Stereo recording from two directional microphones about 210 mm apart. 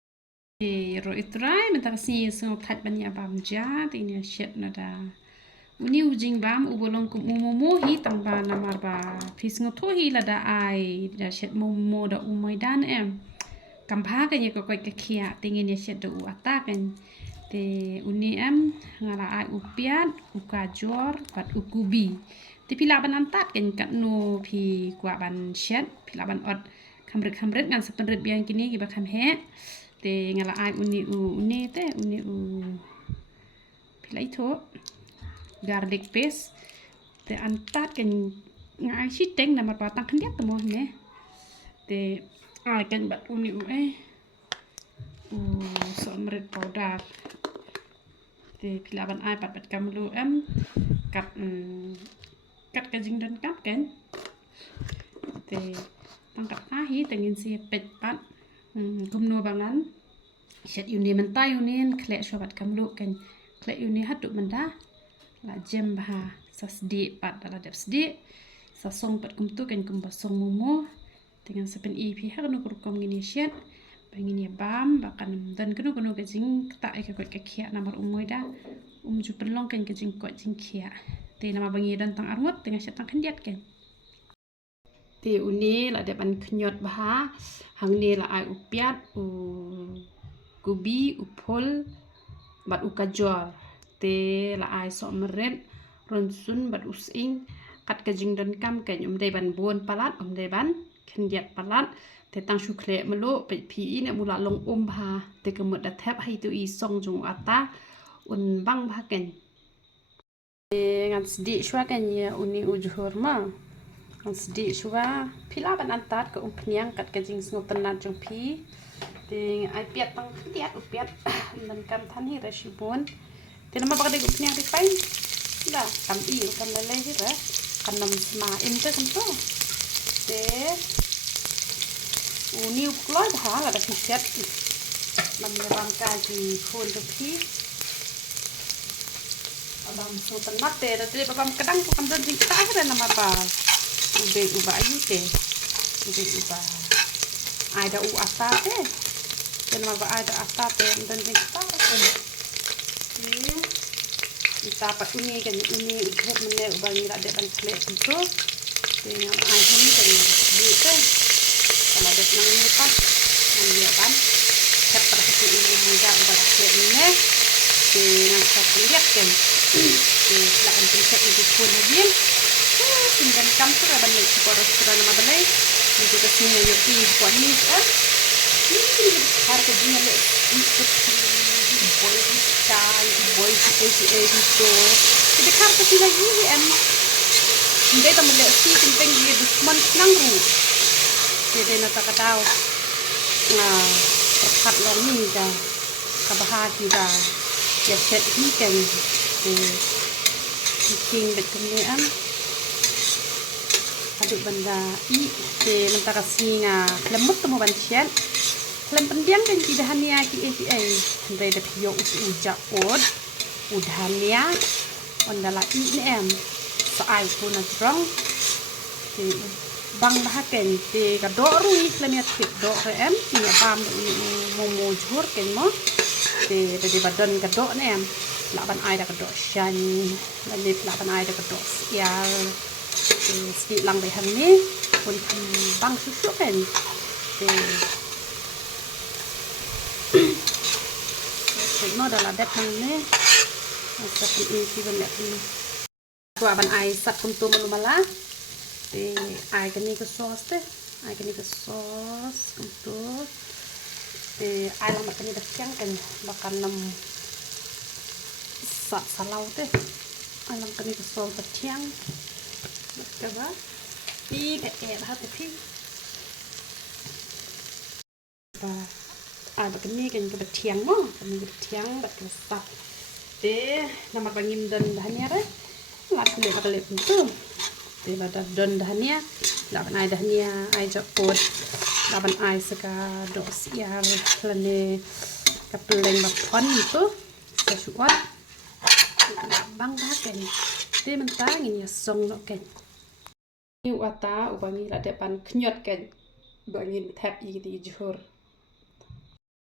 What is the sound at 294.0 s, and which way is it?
Speech, 35° right (ahead or behind).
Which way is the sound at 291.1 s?
25° right (ahead or behind).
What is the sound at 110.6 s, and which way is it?
Speech, 5° right (ahead or behind).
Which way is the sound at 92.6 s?
30° right (ahead or behind).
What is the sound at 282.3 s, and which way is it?
Speech, 20° right (ahead or behind).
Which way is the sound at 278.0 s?
30° right (ahead or behind).